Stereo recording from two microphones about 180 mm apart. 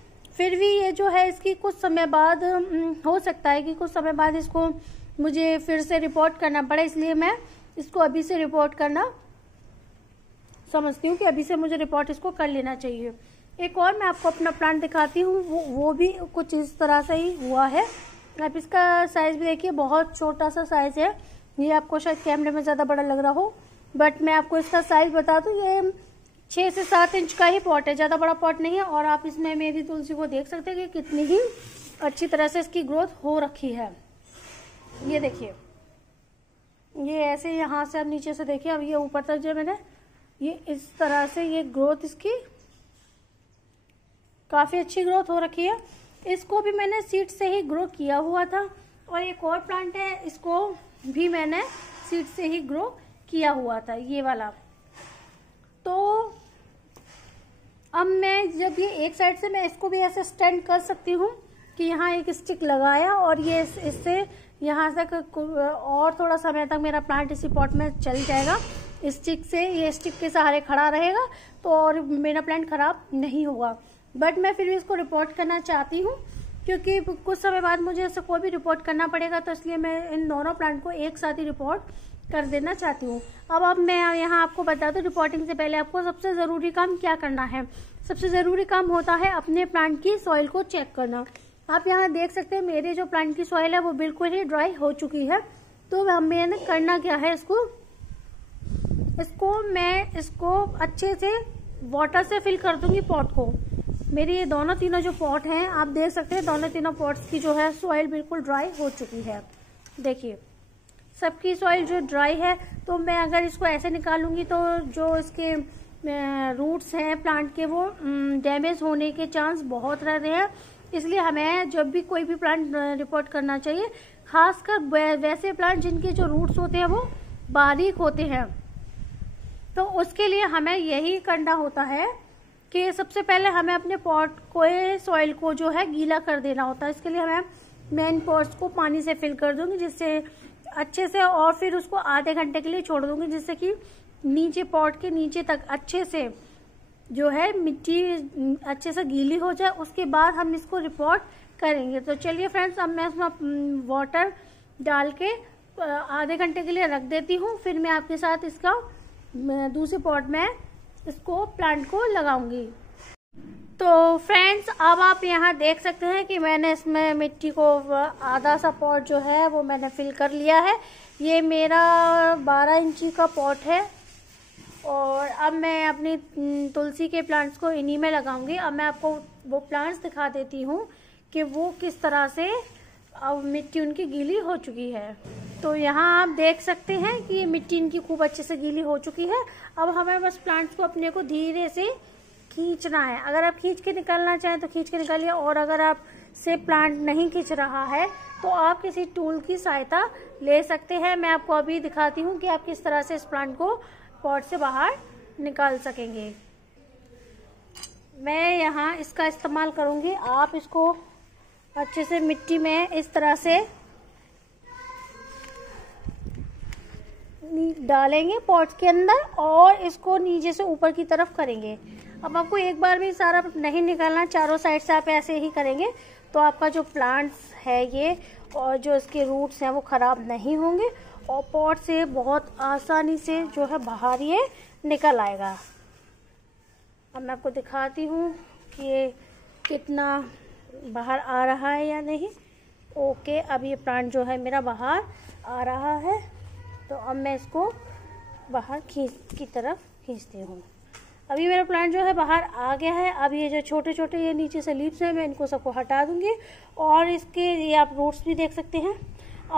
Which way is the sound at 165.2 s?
5° left (ahead or behind).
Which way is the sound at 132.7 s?
5° left (ahead or behind).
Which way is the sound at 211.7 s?
5° left (ahead or behind).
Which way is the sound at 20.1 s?
15° left (ahead or behind).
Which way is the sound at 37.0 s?
10° right (ahead or behind).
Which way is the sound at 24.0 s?
Centre (ahead or behind).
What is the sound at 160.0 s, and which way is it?
A woman's voice, 15° left (ahead or behind).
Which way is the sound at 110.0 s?
5° left (ahead or behind).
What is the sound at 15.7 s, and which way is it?
A woman's voice, 15° left (ahead or behind).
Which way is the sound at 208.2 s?
5° right (ahead or behind).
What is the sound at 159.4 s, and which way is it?
Speech, 25° left (ahead or behind).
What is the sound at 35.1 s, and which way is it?
Speech, centre (ahead or behind).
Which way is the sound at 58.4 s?
20° left (ahead or behind).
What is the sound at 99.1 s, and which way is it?
A woman's voice, 15° left (ahead or behind).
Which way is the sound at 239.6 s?
20° right (ahead or behind).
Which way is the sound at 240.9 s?
Centre (ahead or behind).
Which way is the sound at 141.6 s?
10° left (ahead or behind).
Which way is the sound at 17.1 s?
5° left (ahead or behind).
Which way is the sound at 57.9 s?
Centre (ahead or behind).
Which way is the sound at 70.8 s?
Centre (ahead or behind).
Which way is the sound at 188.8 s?
15° right (ahead or behind).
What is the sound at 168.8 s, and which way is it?
Child singing, 25° left (ahead or behind).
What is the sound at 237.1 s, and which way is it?
A woman's voice, 5° left (ahead or behind).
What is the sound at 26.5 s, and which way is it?
Speech, 5° left (ahead or behind).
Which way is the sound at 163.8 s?
Centre (ahead or behind).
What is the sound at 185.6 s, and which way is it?
A woman's voice, 10° right (ahead or behind).